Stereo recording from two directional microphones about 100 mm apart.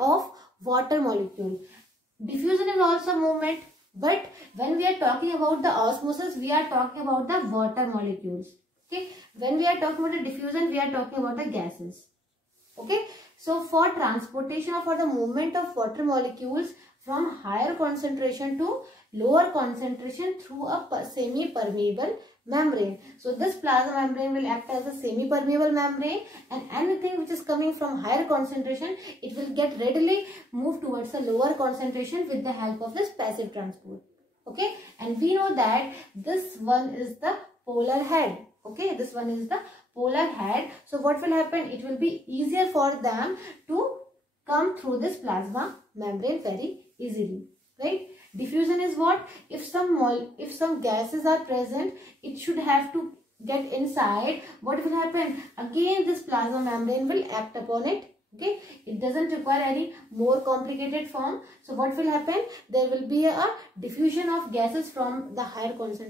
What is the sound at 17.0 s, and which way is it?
A woman's voice, 30° right (ahead or behind).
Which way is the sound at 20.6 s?
40° right (ahead or behind).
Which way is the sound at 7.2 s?
25° right (ahead or behind).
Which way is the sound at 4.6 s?
25° right (ahead or behind).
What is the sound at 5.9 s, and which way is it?
A woman's voice, 45° right (ahead or behind).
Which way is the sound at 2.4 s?
10° right (ahead or behind).